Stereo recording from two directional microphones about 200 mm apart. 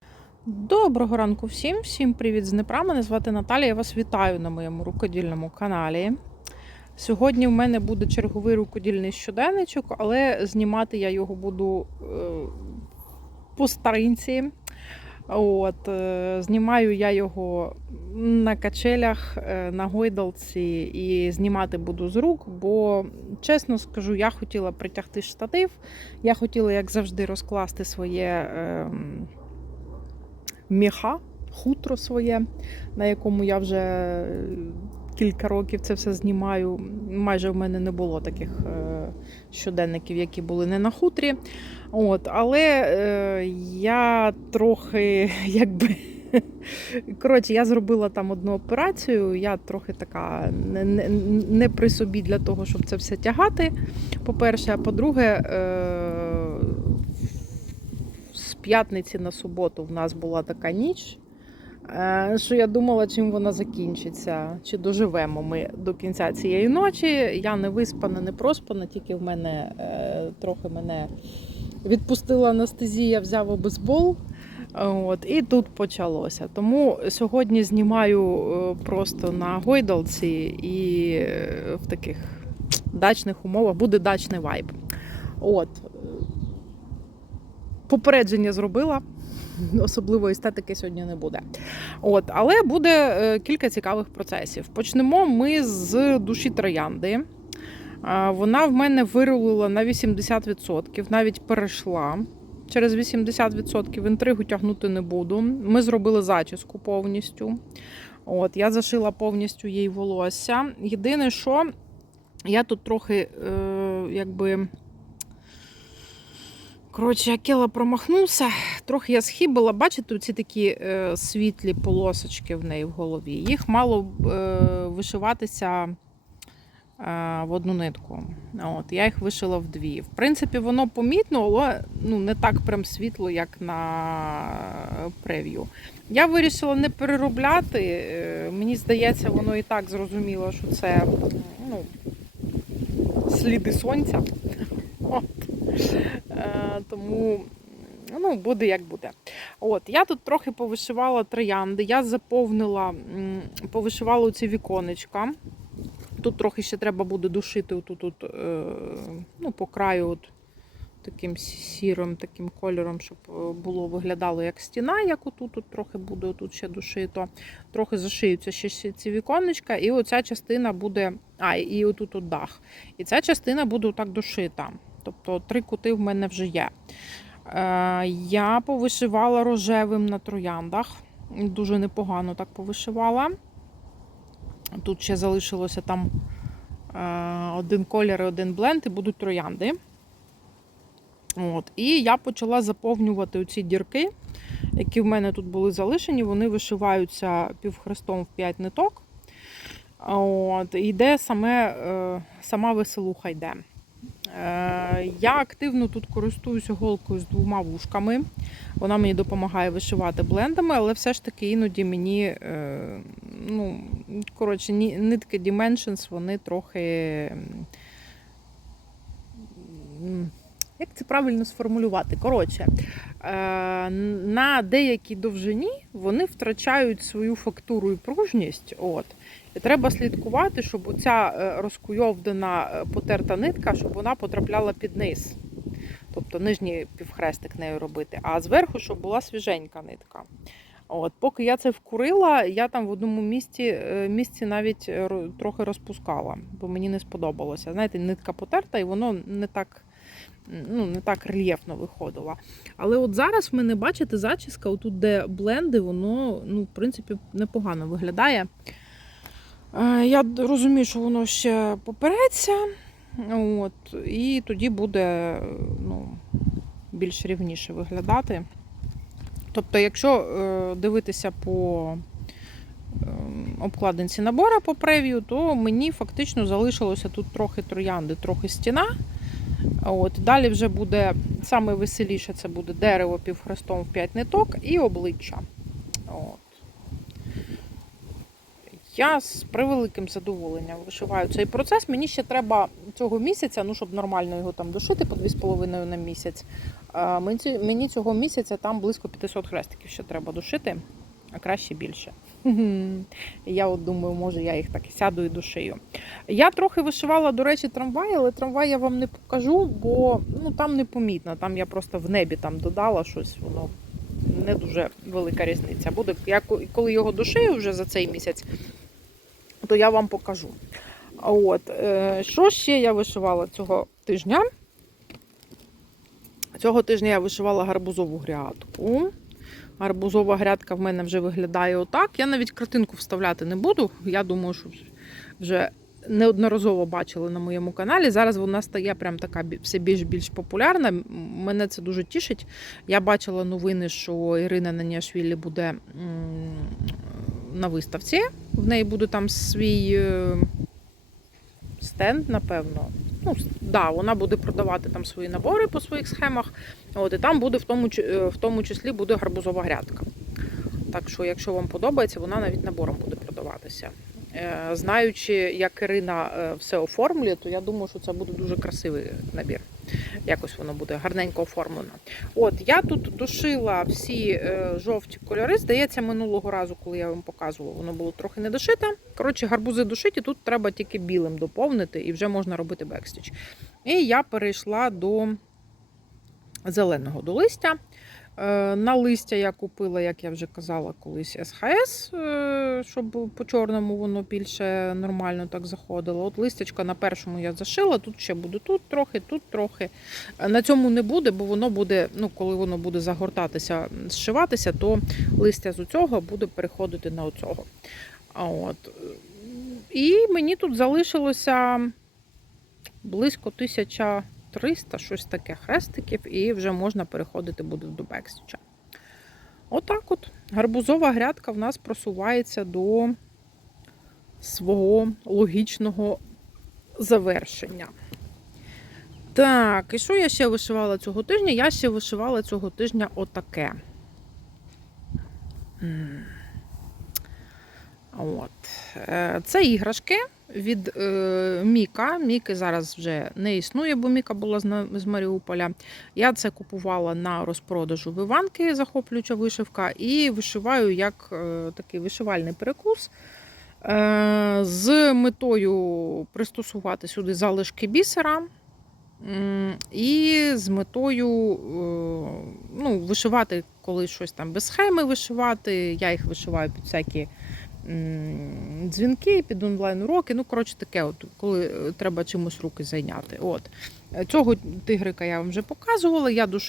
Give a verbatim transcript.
Доброго ранку всім, всім привіт з Дніпра, мене звати Наталя, я вас вітаю на моєму рукодільному каналі. Сьогодні в мене буде черговий рукодільний щоденничок, але знімати я його буду е, по старинці. От, е, знімаю я його на качелях, е, на гойдалці і знімати буду з рук, бо, чесно скажу, я хотіла притягти штатив, я хотіла, як завжди, розкласти своє е, міха, хутро своє, на якому я вже кілька років це все знімаю. Майже в мене не було таких щоденників, які були не на хутрі. От, але е, я трохи, якби, коротше, я зробила там одну операцію, я трохи така не, не, не при собі для того, щоб це все тягати, по-перше, а по-друге, е, з п'ятниці на суботу в нас була така ніч, що я думала, чим вона закінчиться, чи доживемо ми до кінця цієї ночі. Я не виспана, не проспана, тільки в мене трохи мене відпустила анестезія, взяв обезбол. От, і тут почалося. Тому сьогодні знімаю просто на гойдалці і в таких дачних умовах, буде дачний вайб. От. Попередження зробила, особливо естетики сьогодні не буде. От, але буде е, кілька цікавих процесів. Почнемо ми з душі троянди. Е, вона в мене вирулила на вісімдесят відсотків, навіть перейшла через вісімдесят відсотків, інтригу тягнути не буду. Ми зробили зачіску повністю. От, я зашила повністю їй волосся. Єдине, що я тут трохи, е, якби... Коротше, Акела промахнувся, трохи я схибила, бачите, ці такі е, світлі полосочки в неї в голові. Їх мало е, вишиватися е, в одну нитку. От, я їх вишила в дві. В принципі, воно помітно, але ну, не так прям світло, як на прев'ю. Я вирішила не переробляти. Е, мені здається, воно і так зрозуміло, що це ну, сліди сонця. От. Тому ну, буде як буде. От, я тут трохи повишивала троянди, я заповнила, повишивала ці віконечка. Тут трохи ще треба буде душити отут, тут, ну, по краю от, таким сірим таким кольором, щоб було виглядало як стіна, як отут, тут трохи буде отут ще душито. Трохи зашиються ще ці віконечка, і оця частина буде, а, і отут от дах. І ця частина буде так душита. Тобто три кути в мене вже є. Е, я повишивала рожевим на трояндах. Дуже непогано так повишивала. Тут ще залишилося там е, один колір і один бленд, і будуть троянди. От. І я почала заповнювати оці дірки, які в мене тут були залишені. Вони вишиваються півхрестом в п'ять ниток. От. І йде саме, е, сама веселуха йде. Я активно тут користуюся голкою з двома вушками. Вона мені допомагає вишивати блендами, але все ж таки іноді мені, ну, коротше, нитки Dimensions, вони трохи, як це правильно сформулювати? Коротше, на деякій довжині вони втрачають свою фактуру і пружність. От. І треба слідкувати, щоб оця розкуйовдена потерта нитка, щоб вона потрапляла під низ. Тобто нижній півхрестик нею робити, а зверху, щоб була свіженька нитка. От, поки я це вкурила, я там в одному місці, місці навіть трохи розпускала, бо мені не сподобалося. Знаєте, нитка потерта, і воно не так, ну, не так рельєфно виходило. Але от зараз в мене, бачите, зачіска, отут де бленди, воно, ну, в принципі, непогано виглядає. Я розумію, що воно ще попереться, от, і тоді буде, ну, більш рівніше виглядати. Тобто, якщо е, дивитися по е, обкладинці набора по прев'ю, то мені фактично залишилося тут трохи троянди, трохи стіна. От, далі вже буде, саме веселіше, це буде дерево півхрестом в п'ять ниток і обличчя. От. Я з превеликим задоволенням вишиваю цей процес. Мені ще треба цього місяця, ну, щоб нормально його там дошити по дві з половиною на місяць. Мені цього місяця там близько п'ятсот хрестиків ще треба дошити, а краще більше. Я от думаю, може я їх так і сяду і дошию. Я трохи вишивала, до речі, трамвай, але трамвай я вам не покажу, бо, ну, там непомітно. Там я просто в небі там додала щось, воно не дуже велика різниця. Буде, я, коли його дошию вже за цей місяць, то я вам покажу. От, що ще я вишивала цього тижня? Цього тижня я вишивала гарбузову грядку. Гарбузова грядка в мене вже виглядає отак. Я навіть картинку вставляти не буду. Я думаю, що вже неодноразово бачили на моєму каналі. Зараз вона стає прям така все більш-більш популярна. Мене це дуже тішить. Я бачила новини, що Ірина Наніашвілі буде на виставці. В неї буде там свій стенд, напевно. Ну, да, вона буде продавати там свої набори по своїх схемах. От, і там буде в тому, в тому числі буде гарбузова грядка. Так що, якщо вам подобається, вона навіть набором буде продаватися. Знаючи, як Ірина все оформлює, то я думаю, що це буде дуже красивий набір. Якось воно буде гарненько оформлено. От, я тут дошила всі жовті кольори. Здається, минулого разу, коли я вам показувала, воно було трохи не дошите. Коротше, гарбузи дошиті, тут треба тільки білим доповнити і вже можна робити бекстіч. І я перейшла до зеленого до листя. На листя я купила, як я вже казала, колись ес ха ес, щоб по чорному воно більше нормально так заходило. От листячка на першому я зашила, тут ще буде тут трохи, тут трохи. На цьому не буде, бо воно буде, ну, коли воно буде загортатися, зшиватися, то листя з цього буде переходити на оцього. От. І мені тут залишилося близько тисяча триста, щось таке хрестиків, і вже можна переходити буде до бекстіча. Отак от. Гарбузова грядка в нас просувається до свого логічного завершення. Так, і що я ще вишивала цього тижня? Я ще вишивала цього тижня отаке. От. Це іграшки від е, Міка. Міки зараз вже не існує, бо Міка була з, з Маріуполя. Я це купувала на розпродажу Виванки, захоплююча вишивка, і вишиваю як е, такий вишивальний перекус е, з метою пристосувати сюди залишки бісера е, і з метою е, ну, вишивати, коли щось там без схеми вишивати. Я їх вишиваю під всякі дзвінки, під онлайн-уроки, ну, коротше, таке, от, коли треба чимось руки зайняти. От. Цього тигрика я вам вже показувала, я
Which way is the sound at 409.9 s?
Centre (ahead or behind).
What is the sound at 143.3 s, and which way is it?
Speech, 5° right (ahead or behind).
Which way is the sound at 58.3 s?
5° right (ahead or behind).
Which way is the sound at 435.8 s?
5° left (ahead or behind).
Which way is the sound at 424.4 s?
5° left (ahead or behind).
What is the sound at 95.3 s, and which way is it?
Speech, centre (ahead or behind).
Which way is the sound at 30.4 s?
10° right (ahead or behind).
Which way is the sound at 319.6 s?
15° left (ahead or behind).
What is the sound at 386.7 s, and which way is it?
Speech, centre (ahead or behind).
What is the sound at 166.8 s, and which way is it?
Speech, centre (ahead or behind).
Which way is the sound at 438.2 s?
10° left (ahead or behind).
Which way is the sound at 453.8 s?
10° right (ahead or behind).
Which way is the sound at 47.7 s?
10° right (ahead or behind).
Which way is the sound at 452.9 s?
15° right (ahead or behind).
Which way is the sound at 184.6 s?
5° right (ahead or behind).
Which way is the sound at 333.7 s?
Centre (ahead or behind).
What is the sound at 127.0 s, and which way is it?
Speech, centre (ahead or behind).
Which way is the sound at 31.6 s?
20° right (ahead or behind).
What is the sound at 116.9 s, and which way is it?
Speech, 5° right (ahead or behind).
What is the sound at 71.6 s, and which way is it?
Speech, 30° right (ahead or behind).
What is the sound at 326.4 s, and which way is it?
Speech, centre (ahead or behind).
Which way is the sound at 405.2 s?
Centre (ahead or behind).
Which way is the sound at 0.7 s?
Centre (ahead or behind).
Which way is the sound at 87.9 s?
15° right (ahead or behind).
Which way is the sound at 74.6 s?
10° right (ahead or behind).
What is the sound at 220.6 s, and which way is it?
Speech, 15° right (ahead or behind).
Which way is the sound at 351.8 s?
10° right (ahead or behind).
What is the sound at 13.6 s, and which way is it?
Speech, 5° left (ahead or behind).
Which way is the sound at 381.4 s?
5° right (ahead or behind).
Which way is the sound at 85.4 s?
20° right (ahead or behind).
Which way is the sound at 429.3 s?
5° left (ahead or behind).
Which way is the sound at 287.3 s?
Centre (ahead or behind).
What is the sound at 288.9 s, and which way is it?
Speech, 5° right (ahead or behind).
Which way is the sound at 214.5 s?
5° right (ahead or behind).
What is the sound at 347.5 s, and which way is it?
Speech, 5° right (ahead or behind).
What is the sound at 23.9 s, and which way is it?
Speech, 5° right (ahead or behind).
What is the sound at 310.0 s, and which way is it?
Speech, 15° right (ahead or behind).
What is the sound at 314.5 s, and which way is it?
Speech, 10° right (ahead or behind).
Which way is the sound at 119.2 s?
Centre (ahead or behind).